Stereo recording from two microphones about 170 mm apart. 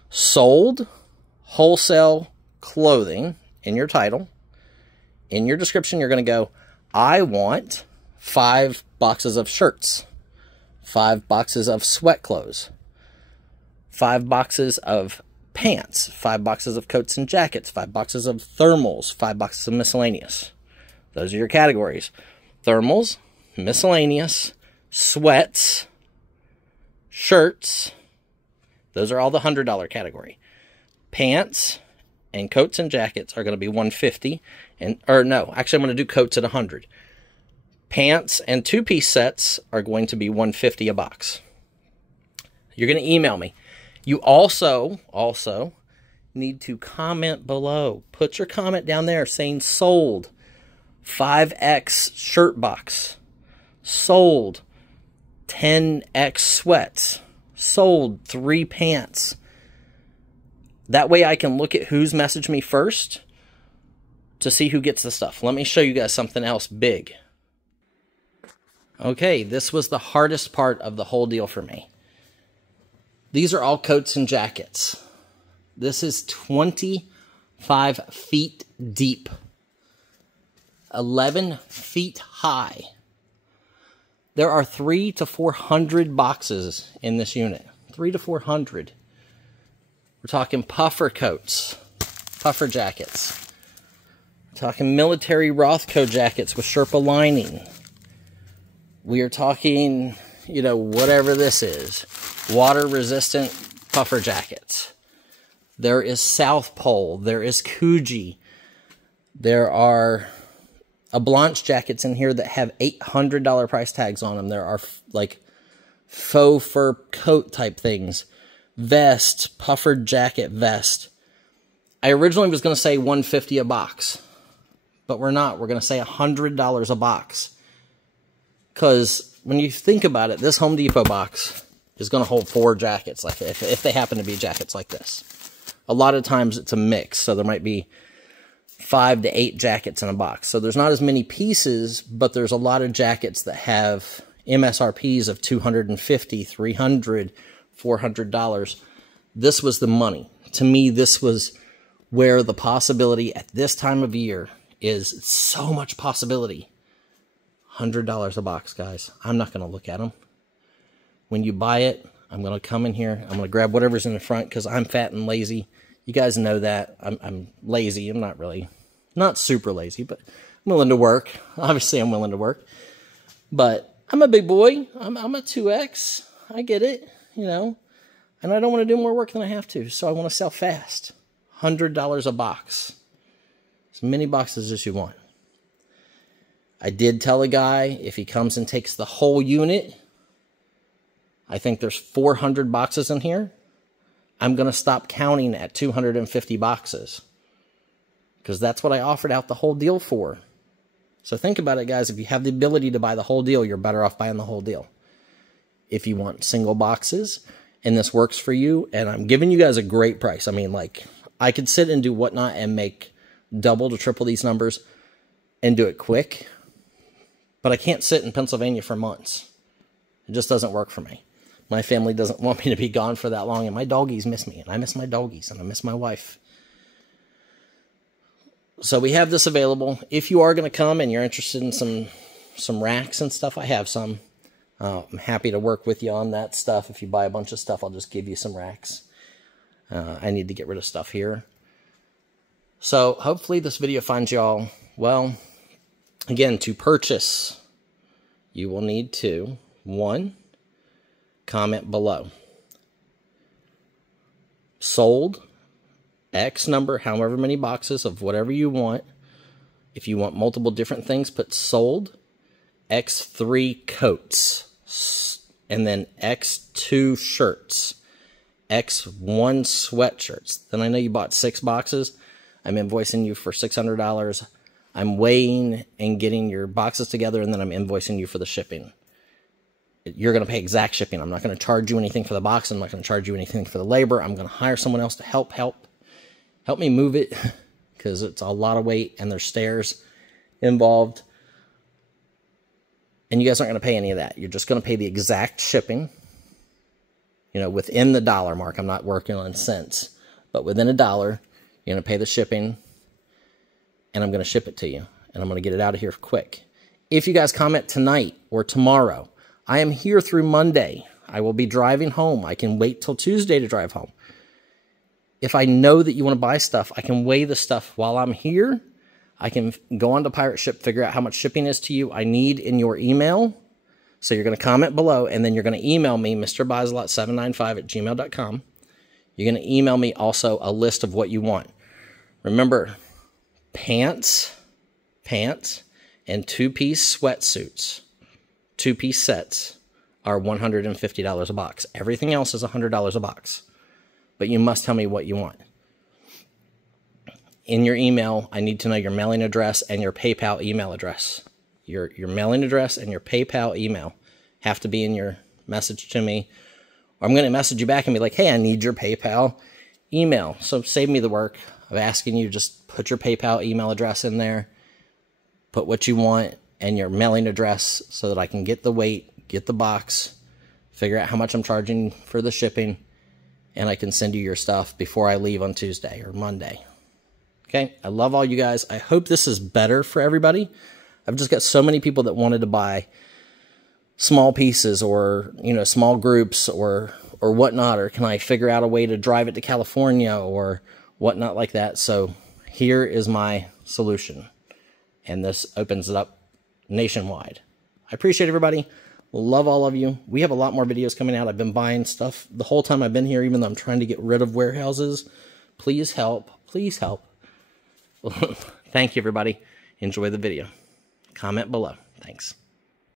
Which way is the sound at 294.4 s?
15° right (ahead or behind).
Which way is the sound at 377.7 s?
40° right (ahead or behind).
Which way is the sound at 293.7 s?
55° right (ahead or behind).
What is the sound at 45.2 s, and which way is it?
Speech, 15° right (ahead or behind).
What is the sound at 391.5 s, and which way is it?
Speech, 50° right (ahead or behind).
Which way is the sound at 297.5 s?
15° right (ahead or behind).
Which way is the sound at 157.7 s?
30° right (ahead or behind).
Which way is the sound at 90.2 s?
5° right (ahead or behind).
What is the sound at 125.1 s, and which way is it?
Speech, 30° right (ahead or behind).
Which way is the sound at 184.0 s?
60° right (ahead or behind).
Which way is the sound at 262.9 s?
35° right (ahead or behind).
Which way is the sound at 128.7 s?
45° right (ahead or behind).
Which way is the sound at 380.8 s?
20° right (ahead or behind).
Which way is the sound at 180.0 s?
45° right (ahead or behind).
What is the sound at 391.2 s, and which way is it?
Speech, 10° right (ahead or behind).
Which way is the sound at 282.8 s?
70° right (ahead or behind).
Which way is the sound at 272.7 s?
20° right (ahead or behind).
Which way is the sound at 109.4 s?
25° right (ahead or behind).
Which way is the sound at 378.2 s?
50° right (ahead or behind).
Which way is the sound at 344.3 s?
15° right (ahead or behind).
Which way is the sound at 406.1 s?
35° right (ahead or behind).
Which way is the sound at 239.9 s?
15° right (ahead or behind).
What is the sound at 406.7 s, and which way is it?
Speech, 15° right (ahead or behind).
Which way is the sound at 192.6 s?
5° right (ahead or behind).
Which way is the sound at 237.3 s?
25° right (ahead or behind).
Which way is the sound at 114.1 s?
30° right (ahead or behind).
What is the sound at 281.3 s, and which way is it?
Speech, 60° right (ahead or behind).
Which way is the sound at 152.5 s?
45° right (ahead or behind).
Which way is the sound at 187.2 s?
60° right (ahead or behind).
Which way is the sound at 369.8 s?
55° right (ahead or behind).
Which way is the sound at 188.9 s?
35° right (ahead or behind).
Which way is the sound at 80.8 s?
25° right (ahead or behind).